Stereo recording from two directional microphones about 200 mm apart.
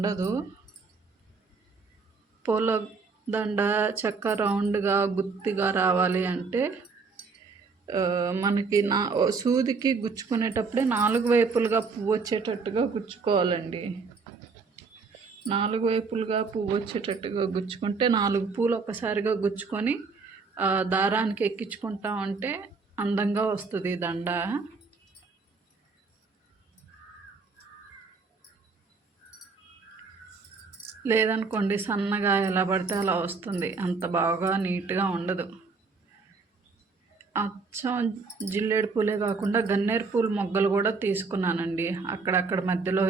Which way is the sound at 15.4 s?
25° right (ahead or behind).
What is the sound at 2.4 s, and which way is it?
Speech, 10° right (ahead or behind).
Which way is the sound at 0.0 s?
15° right (ahead or behind).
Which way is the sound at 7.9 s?
15° right (ahead or behind).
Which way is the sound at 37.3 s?
10° right (ahead or behind).